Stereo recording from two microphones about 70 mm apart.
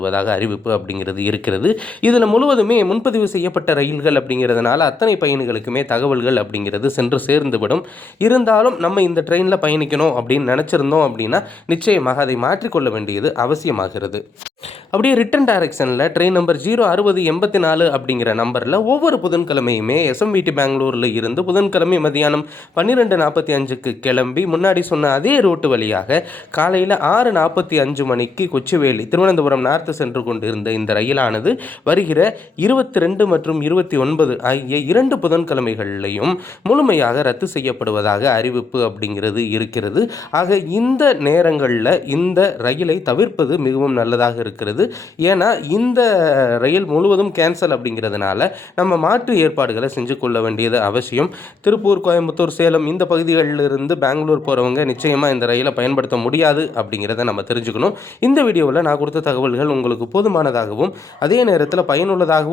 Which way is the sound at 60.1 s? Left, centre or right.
Left.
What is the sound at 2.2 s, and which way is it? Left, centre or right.
Speech, centre.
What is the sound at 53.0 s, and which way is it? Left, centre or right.
Speech, left.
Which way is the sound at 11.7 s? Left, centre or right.
Centre.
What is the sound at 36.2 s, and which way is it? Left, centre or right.
Speech, centre.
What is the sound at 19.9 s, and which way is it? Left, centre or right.
Speech, left.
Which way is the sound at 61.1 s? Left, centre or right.
Left.